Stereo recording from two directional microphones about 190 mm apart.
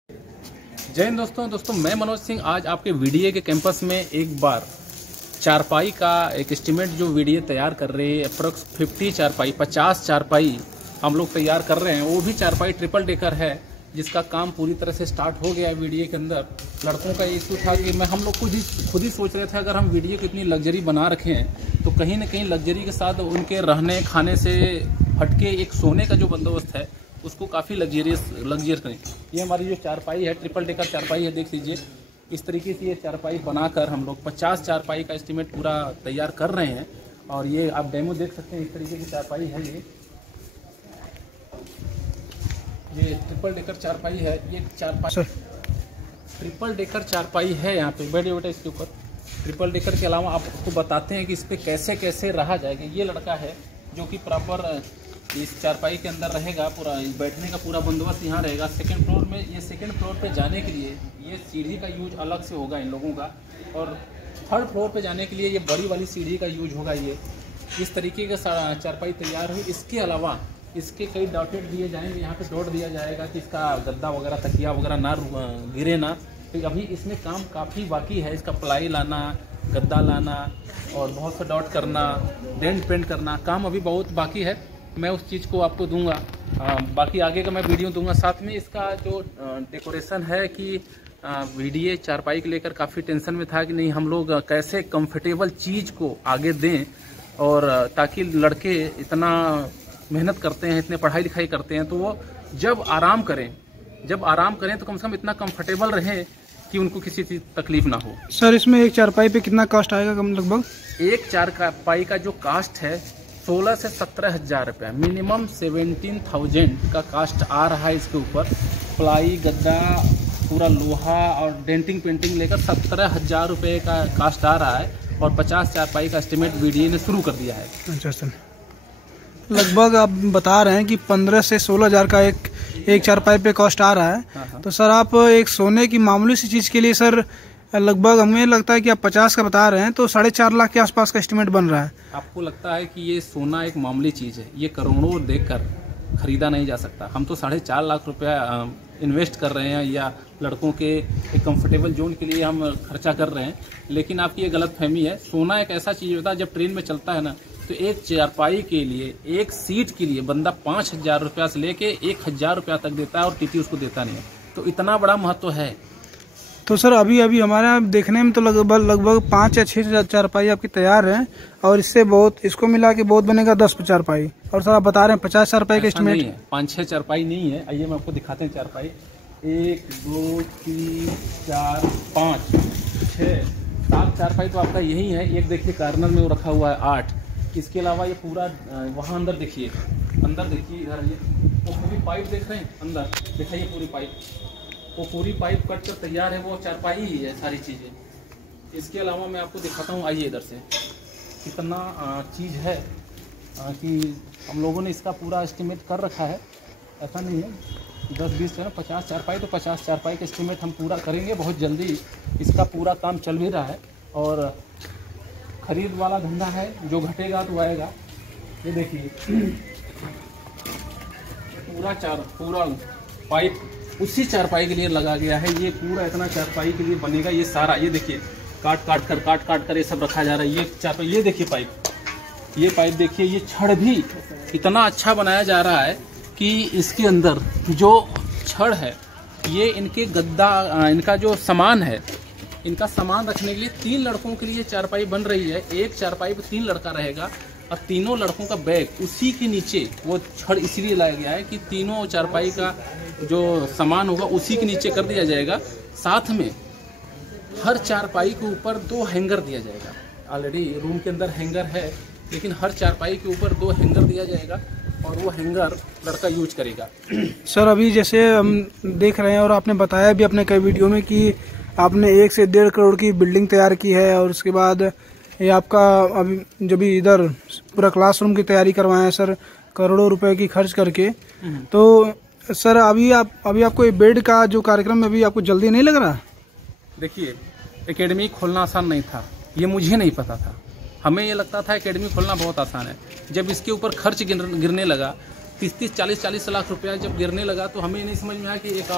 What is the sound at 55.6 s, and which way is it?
Speech, 15° right (ahead or behind).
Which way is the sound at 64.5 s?
20° right (ahead or behind).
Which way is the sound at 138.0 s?
5° right (ahead or behind).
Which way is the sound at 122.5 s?
15° right (ahead or behind).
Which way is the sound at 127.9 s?
5° right (ahead or behind).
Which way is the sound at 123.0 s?
5° right (ahead or behind).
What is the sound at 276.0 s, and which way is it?
A man's voice, centre (ahead or behind).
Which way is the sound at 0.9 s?
Centre (ahead or behind).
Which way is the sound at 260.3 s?
15° left (ahead or behind).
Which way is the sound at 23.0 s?
10° right (ahead or behind).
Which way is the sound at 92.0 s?
Centre (ahead or behind).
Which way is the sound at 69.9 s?
20° right (ahead or behind).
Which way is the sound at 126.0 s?
35° right (ahead or behind).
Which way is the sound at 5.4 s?
5° right (ahead or behind).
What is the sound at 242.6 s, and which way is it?
Speech, 15° left (ahead or behind).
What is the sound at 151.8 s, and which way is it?
Speech, 15° right (ahead or behind).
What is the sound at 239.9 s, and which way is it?
Speech, 15° right (ahead or behind).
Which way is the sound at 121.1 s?
50° right (ahead or behind).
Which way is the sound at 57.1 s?
15° right (ahead or behind).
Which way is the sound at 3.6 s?
15° right (ahead or behind).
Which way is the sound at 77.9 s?
Centre (ahead or behind).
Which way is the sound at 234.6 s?
10° right (ahead or behind).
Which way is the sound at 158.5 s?
35° right (ahead or behind).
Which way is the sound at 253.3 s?
5° left (ahead or behind).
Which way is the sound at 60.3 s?
15° right (ahead or behind).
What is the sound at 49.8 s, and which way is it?
Speech, 15° right (ahead or behind).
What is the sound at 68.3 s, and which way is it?
Speech, 25° right (ahead or behind).